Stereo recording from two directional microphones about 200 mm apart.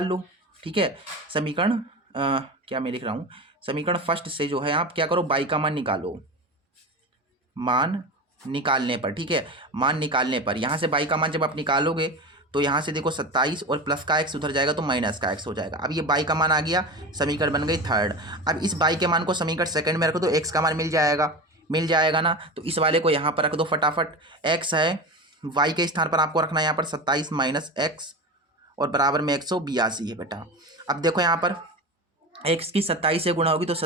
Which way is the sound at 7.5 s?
25° right (ahead or behind).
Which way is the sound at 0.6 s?
25° right (ahead or behind).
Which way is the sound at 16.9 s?
20° right (ahead or behind).